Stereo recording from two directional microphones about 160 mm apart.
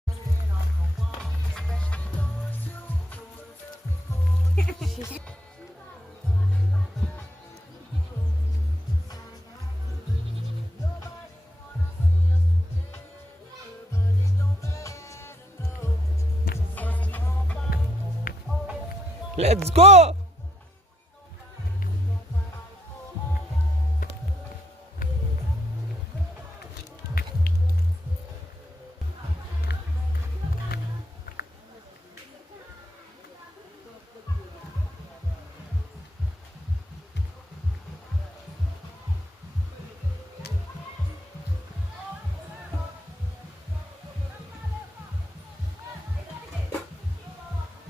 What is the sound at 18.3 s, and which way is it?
Music, 65° left (ahead or behind).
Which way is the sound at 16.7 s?
10° left (ahead or behind).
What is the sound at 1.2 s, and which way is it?
Music, 5° left (ahead or behind).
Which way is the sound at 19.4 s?
40° right (ahead or behind).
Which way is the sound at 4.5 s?
Centre (ahead or behind).